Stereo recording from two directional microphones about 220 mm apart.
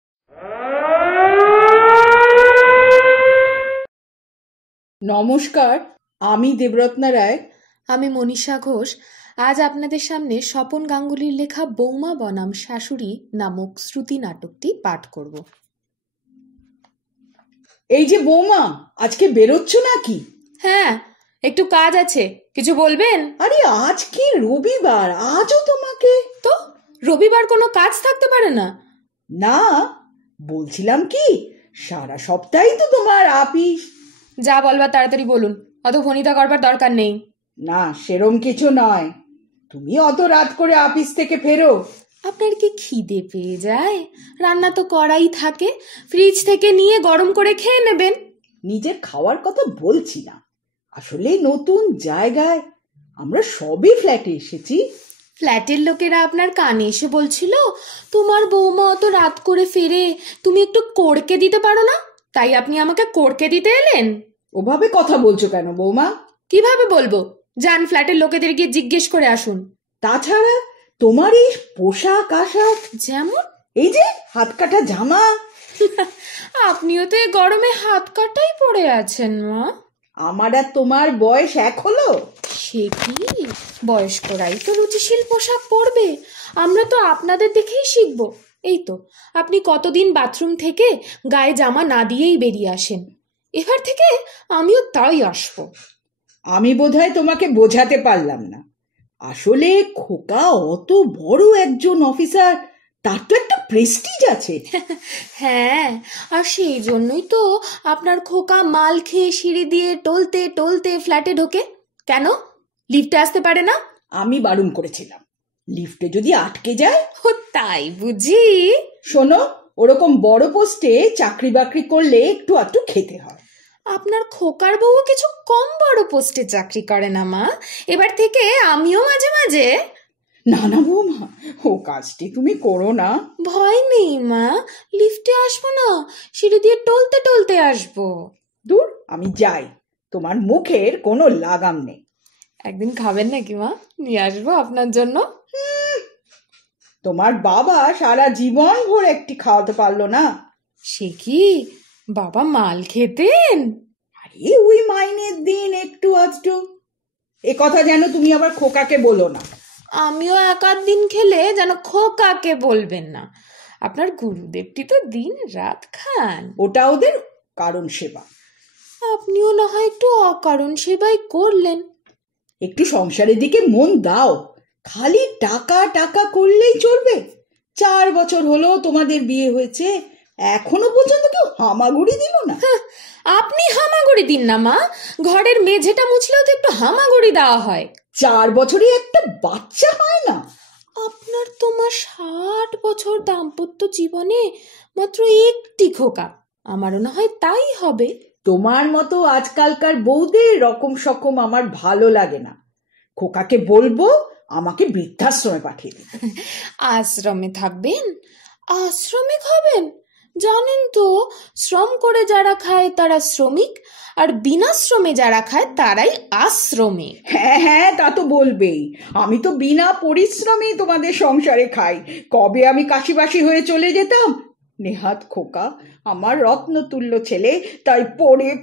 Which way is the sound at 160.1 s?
35° right (ahead or behind).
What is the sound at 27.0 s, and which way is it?
A woman's voice, 40° right (ahead or behind).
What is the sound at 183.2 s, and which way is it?
Speech, 40° right (ahead or behind).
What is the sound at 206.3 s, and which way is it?
A child's voice, 35° right (ahead or behind).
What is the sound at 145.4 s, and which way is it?
Goat, 35° left (ahead or behind).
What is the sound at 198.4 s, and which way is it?
A woman's voice, 35° left (ahead or behind).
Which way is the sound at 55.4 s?
40° right (ahead or behind).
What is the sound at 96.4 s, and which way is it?
A woman's voice, 35° left (ahead or behind).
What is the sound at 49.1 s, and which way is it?
Speech, 35° left (ahead or behind).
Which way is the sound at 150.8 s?
40° right (ahead or behind).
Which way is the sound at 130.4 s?
35° left (ahead or behind).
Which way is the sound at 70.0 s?
35° left (ahead or behind).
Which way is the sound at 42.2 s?
35° right (ahead or behind).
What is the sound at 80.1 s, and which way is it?
Speech, 35° left (ahead or behind).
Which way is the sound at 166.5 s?
35° left (ahead or behind).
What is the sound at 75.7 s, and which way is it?
A woman's voice, 35° right (ahead or behind).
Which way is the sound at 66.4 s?
40° right (ahead or behind).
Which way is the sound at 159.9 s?
35° right (ahead or behind).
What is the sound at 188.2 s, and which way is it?
A woman's voice, 35° left (ahead or behind).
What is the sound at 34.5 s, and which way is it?
A woman's voice, 40° right (ahead or behind).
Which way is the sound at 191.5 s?
35° right (ahead or behind).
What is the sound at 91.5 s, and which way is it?
A woman's voice, 40° right (ahead or behind).